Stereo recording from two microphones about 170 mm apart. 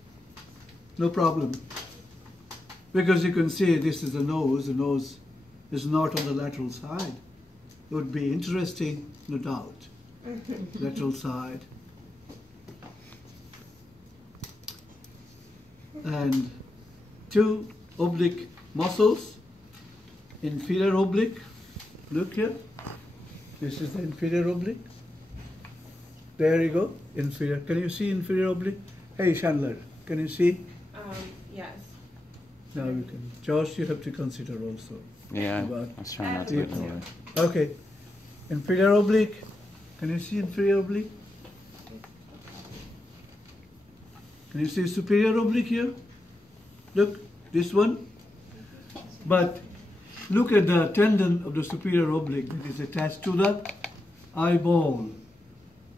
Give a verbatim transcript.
No problem. Because you can see this is the nose. The nose is not on the lateral side. It would be interesting, no doubt. Lateral side. And two oblique muscles. Inferior oblique. Look here. This is the inferior oblique. There you go. Inferior. Can you see inferior oblique? Hey, Chandler, can you see? Um, yes. Now you can. Josh, you have to consider also. Yeah, about I was trying not to do it. Okay. Inferior oblique. Can you see inferior oblique? Can you see superior oblique here? Look, this one. But look at the tendon of the superior oblique that is attached to the eyeball.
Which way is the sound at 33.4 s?
Centre (ahead or behind).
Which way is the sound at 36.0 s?
20° left (ahead or behind).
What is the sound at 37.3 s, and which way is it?
Speech, centre (ahead or behind).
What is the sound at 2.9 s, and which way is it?
A man's voice, centre (ahead or behind).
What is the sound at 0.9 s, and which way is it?
A man's voice, centre (ahead or behind).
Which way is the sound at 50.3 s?
10° left (ahead or behind).